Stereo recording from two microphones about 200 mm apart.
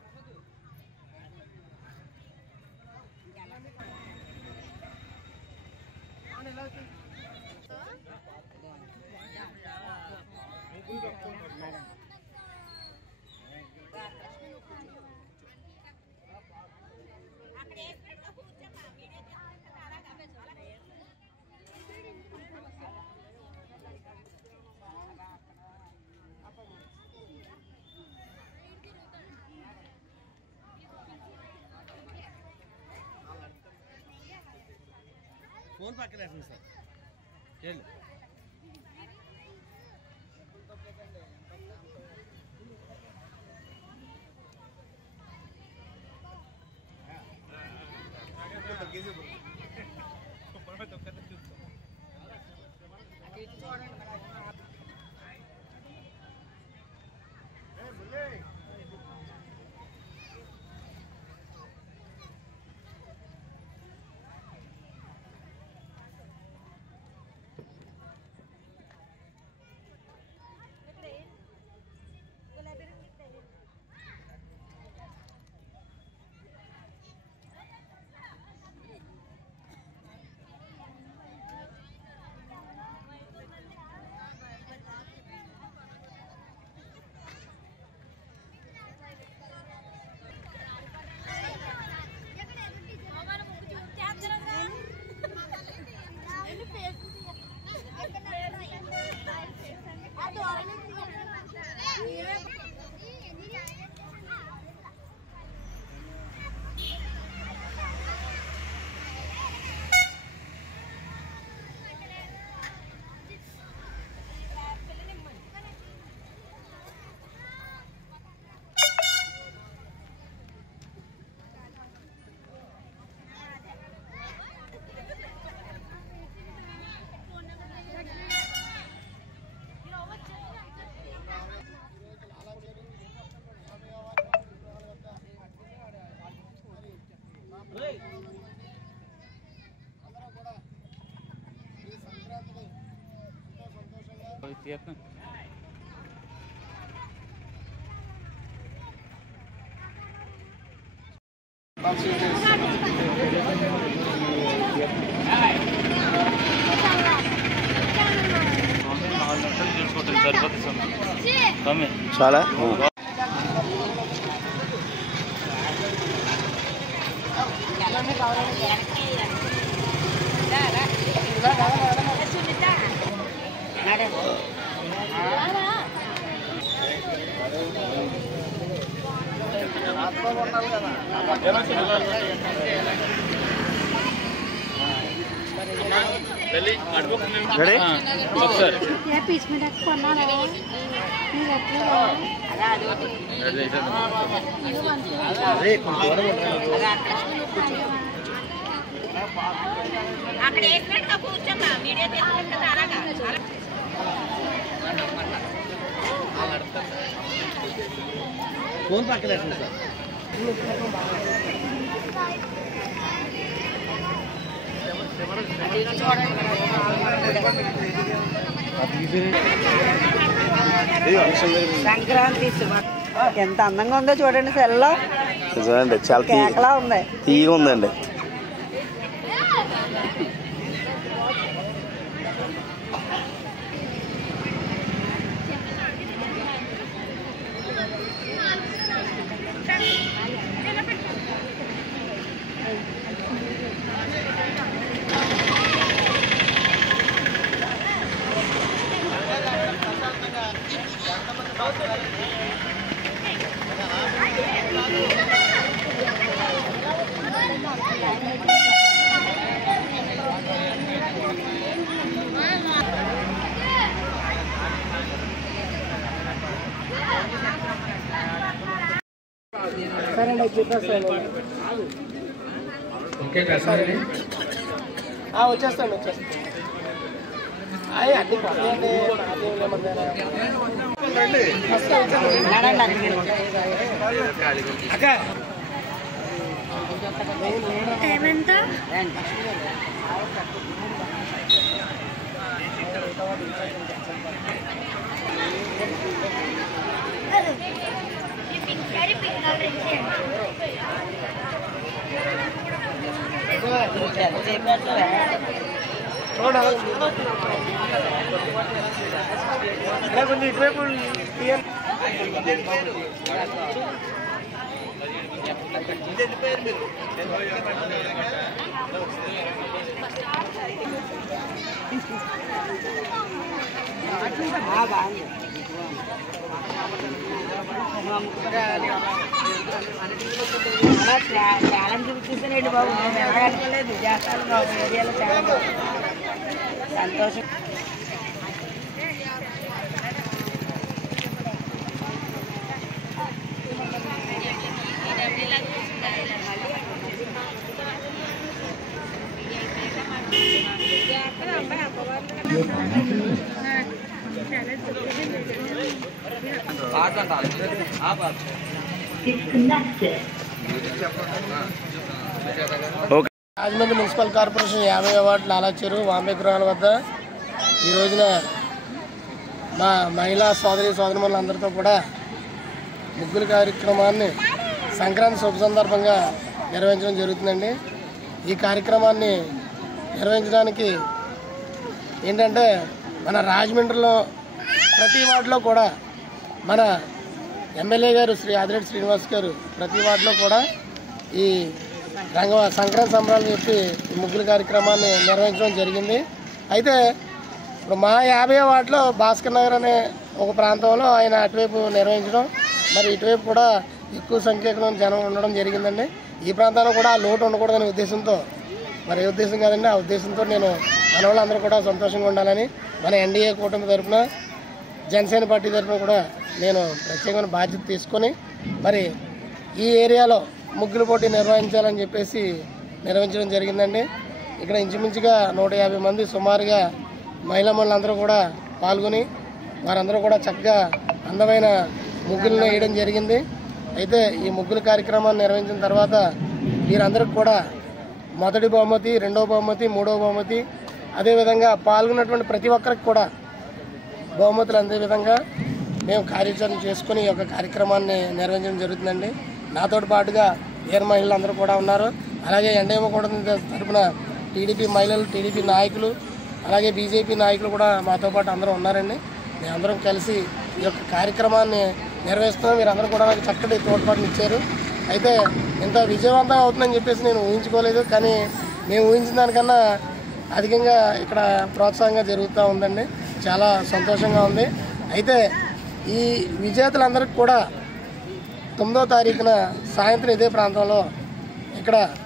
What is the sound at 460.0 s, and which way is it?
Speech, centre (ahead or behind).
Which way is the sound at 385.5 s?
5° left (ahead or behind).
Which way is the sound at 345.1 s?
40° left (ahead or behind).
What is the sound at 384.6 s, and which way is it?
Baby cry, 45° right (ahead or behind).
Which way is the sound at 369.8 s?
Centre (ahead or behind).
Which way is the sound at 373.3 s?
Centre (ahead or behind).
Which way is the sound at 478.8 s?
5° left (ahead or behind).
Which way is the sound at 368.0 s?
5° left (ahead or behind).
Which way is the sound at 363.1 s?
5° left (ahead or behind).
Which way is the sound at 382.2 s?
5° left (ahead or behind).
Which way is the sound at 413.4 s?
Centre (ahead or behind).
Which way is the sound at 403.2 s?
5° left (ahead or behind).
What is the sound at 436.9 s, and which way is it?
A man's voice, 5° left (ahead or behind).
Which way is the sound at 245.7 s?
40° right (ahead or behind).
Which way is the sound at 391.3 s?
5° left (ahead or behind).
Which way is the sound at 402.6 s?
45° right (ahead or behind).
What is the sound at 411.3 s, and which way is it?
Speech, 5° left (ahead or behind).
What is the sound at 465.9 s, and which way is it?
Speech, 5° left (ahead or behind).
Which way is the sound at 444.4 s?
5° left (ahead or behind).